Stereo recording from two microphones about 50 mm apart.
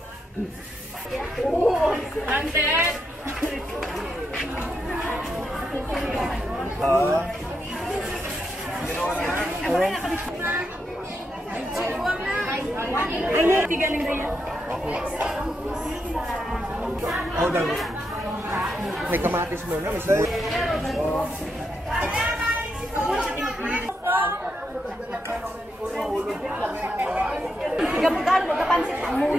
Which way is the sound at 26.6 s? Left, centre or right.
Right.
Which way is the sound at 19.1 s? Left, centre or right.
Right.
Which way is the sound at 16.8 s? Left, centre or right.
Centre.